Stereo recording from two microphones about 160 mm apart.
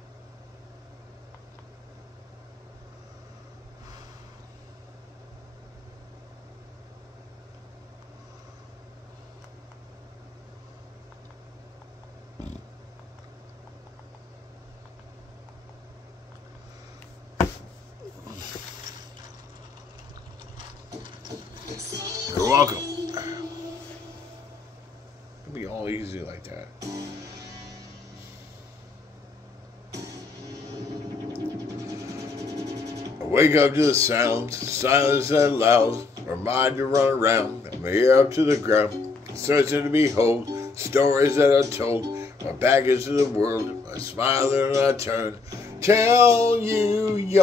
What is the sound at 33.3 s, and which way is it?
Speech, 15° right (ahead or behind).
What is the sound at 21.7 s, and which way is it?
Music, 20° right (ahead or behind).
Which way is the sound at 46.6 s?
15° right (ahead or behind).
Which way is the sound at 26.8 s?
20° right (ahead or behind).